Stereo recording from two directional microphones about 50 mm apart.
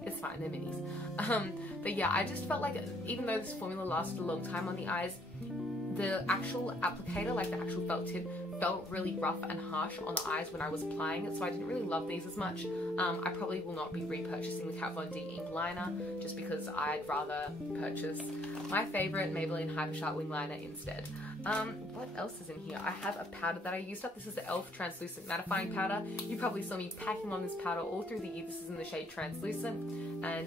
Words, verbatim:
it's fine, they're minis. Um, but yeah, I just felt like even though this formula lasted a long time on the eyes, the actual applicator, like the actual felt tip, felt really rough and harsh on the eyes when I was applying it, so I didn't really love these as much. Um, I probably will not be repurchasing the Kat Von D ink liner just because I'd rather purchase my favourite Maybelline Hyper Sharp wing liner instead. Um, what else is in here? I have a powder that I used up. This is the e l f Translucent Mattifying Powder. You probably saw me packing on this powder all through the year. This is in the shade Translucent, and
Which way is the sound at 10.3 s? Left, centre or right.
Left.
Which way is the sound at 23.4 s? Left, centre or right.
Left.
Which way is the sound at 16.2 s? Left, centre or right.
Left.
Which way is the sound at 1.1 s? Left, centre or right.
Left.